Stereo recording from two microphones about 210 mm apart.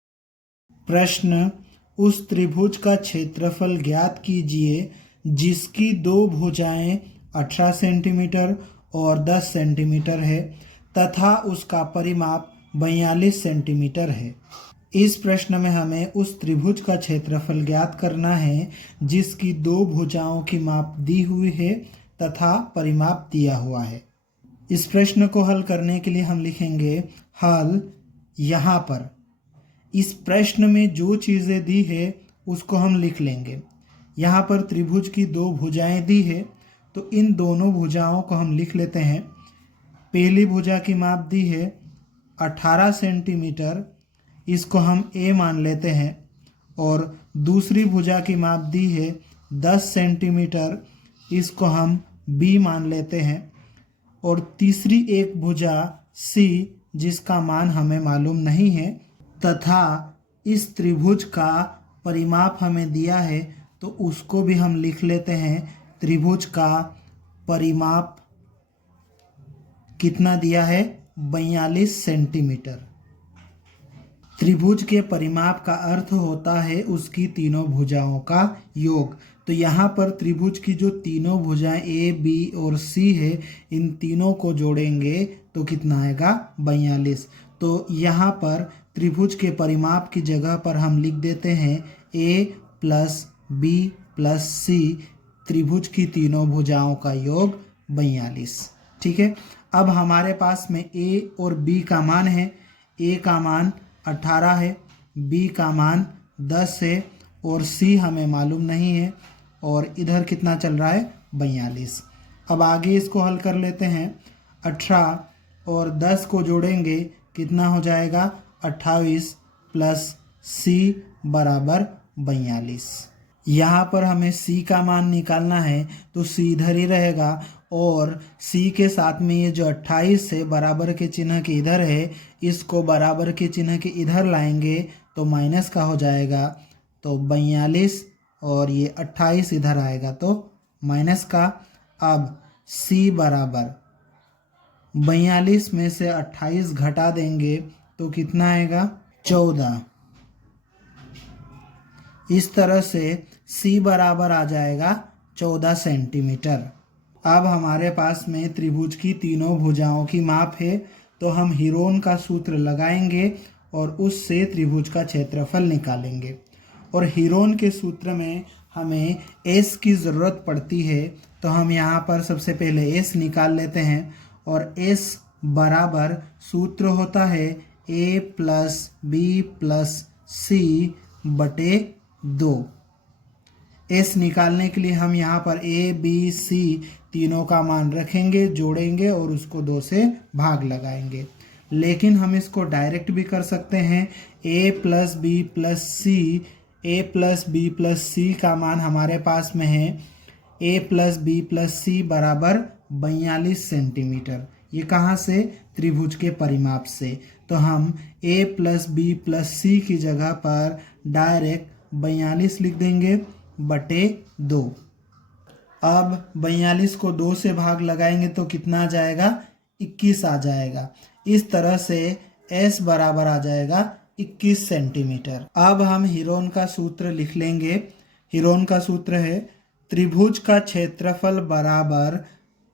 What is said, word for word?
प्रश्न, उस त्रिभुज का क्षेत्रफल ज्ञात कीजिए जिसकी दो भुजाएं अठारह सेंटीमीटर और दस सेंटीमीटर है तथा उसका परिमाप बयालीस सेंटीमीटर है। इस प्रश्न में हमें उस त्रिभुज का क्षेत्रफल ज्ञात करना है जिसकी दो भुजाओं की माप दी हुई है तथा परिमाप दिया हुआ है। इस प्रश्न को हल करने के लिए हम लिखेंगे हल। यहाँ पर इस प्रश्न में जो चीज़ें दी है उसको हम लिख लेंगे। यहाँ पर त्रिभुज की दो भुजाएं दी है तो इन दोनों भुजाओं को हम लिख लेते हैं। पहली भुजा की माप दी है अठारह सेंटीमीटर, इसको हम ए मान लेते हैं, और दूसरी भुजा की माप दी है दस सेंटीमीटर, इसको हम बी मान लेते हैं, और तीसरी एक भुजा सी जिसका मान हमें मालूम नहीं है तथा इस त्रिभुज का परिमाप हमें दिया है तो उसको भी हम लिख लेते हैं। त्रिभुज का परिमाप कितना दिया है? बयालीस सेंटीमीटर। त्रिभुज के परिमाप का अर्थ होता है उसकी तीनों भुजाओं का योग। तो यहाँ पर त्रिभुज की जो तीनों भुजाएं ए, बी और सी है, इन तीनों को जोड़ेंगे तो कितना आएगा? बयालीस। तो यहाँ पर त्रिभुज के परिमाप की जगह पर हम लिख देते हैं ए प्लस बी प्लस सी, त्रिभुज की तीनों भुजाओं का योग बयालीस। ठीक है। अब हमारे पास में ए और बी का मान है। ए का मान अठारह है, बी का मान दस है और सी हमें मालूम नहीं है, और इधर कितना चल रहा है? बयालीस। अब आगे इसको हल कर लेते हैं। अठारह और दस को जोड़ेंगे, कितना हो जाएगा? अट्ठाईस प्लस सी बराबर बयालीस। यहाँ पर हमें सी का मान निकालना है तो सी इधर ही रहेगा, और सी के साथ में ये जो अट्ठाईस है बराबर के चिन्ह के इधर है, इसको बराबर के चिन्ह के इधर लाएंगे तो माइनस का हो जाएगा, तो बयालीस और ये अट्ठाईस इधर आएगा तो माइनस का। अब सी बराबर बयालीस में से अट्ठाईस घटा देंगे तो कितना आएगा? चौदह। इस तरह से सी बराबर आ जाएगा चौदह सेंटीमीटर। अब हमारे पास में त्रिभुज की तीनों भुजाओं की माप है, तो हम हीरोन का सूत्र लगाएंगे और उससे त्रिभुज का क्षेत्रफल निकालेंगे। और हीरोन के सूत्र में हमें एस की ज़रूरत पड़ती है, तो हम यहाँ पर सबसे पहले एस निकाल लेते हैं, और एस बराबर सूत्र होता है ए प्लस बी प्लस सी बटे दो। एस निकालने के लिए हम यहाँ पर ए बी सी तीनों का मान रखेंगे, जोड़ेंगे और उसको दो से भाग लगाएंगे। लेकिन हम इसको डायरेक्ट भी कर सकते हैं। ए प्लस बी प्लस सी, ए प्लस बी प्लस सी का मान हमारे पास में है ए प्लस बी प्लस सी बराबर बयालीस सेंटीमीटर। ये कहाँ से? त्रिभुज के परिमाप से। तो हम ए प्लस बी प्लस सी की जगह पर डायरेक्ट बयालीस लिख देंगे बटे दो। अब बयालीस को दो से भाग लगाएंगे तो कितना आ जाएगा? इक्कीस आ जाएगा। इस तरह से एस बराबर आ जाएगा इक्कीस सेंटीमीटर। अब हम हीरोन का सूत्र लिख लेंगे। हीरोन का सूत्र है त्रिभुज का क्षेत्रफल बराबर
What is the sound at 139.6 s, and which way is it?
Speech, 45° left (ahead or behind).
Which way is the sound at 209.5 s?
45° left (ahead or behind).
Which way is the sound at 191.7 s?
45° left (ahead or behind).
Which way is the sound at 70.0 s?
45° left (ahead or behind).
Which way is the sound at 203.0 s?
45° left (ahead or behind).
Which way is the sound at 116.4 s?
45° left (ahead or behind).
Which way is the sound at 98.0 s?
45° left (ahead or behind).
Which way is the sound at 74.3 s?
45° left (ahead or behind).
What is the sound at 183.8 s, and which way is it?
Speech, 45° left (ahead or behind).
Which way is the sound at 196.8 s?
40° left (ahead or behind).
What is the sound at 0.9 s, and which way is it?
Speech, 40° left (ahead or behind).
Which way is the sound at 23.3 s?
40° left (ahead or behind).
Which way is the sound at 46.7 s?
45° left (ahead or behind).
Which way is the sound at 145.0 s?
45° left (ahead or behind).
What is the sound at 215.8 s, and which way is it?
Speech, 40° left (ahead or behind).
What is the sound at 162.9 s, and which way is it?
Speech, 40° left (ahead or behind).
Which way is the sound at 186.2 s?
40° left (ahead or behind).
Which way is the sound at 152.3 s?
45° left (ahead or behind).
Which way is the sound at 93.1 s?
45° left (ahead or behind).